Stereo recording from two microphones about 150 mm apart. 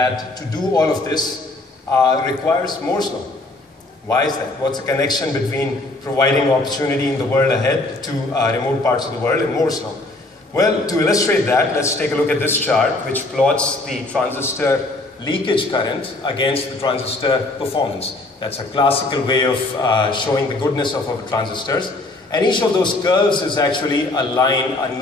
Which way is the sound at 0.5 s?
25° left (ahead or behind).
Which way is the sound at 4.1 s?
25° left (ahead or behind).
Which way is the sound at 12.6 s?
5° left (ahead or behind).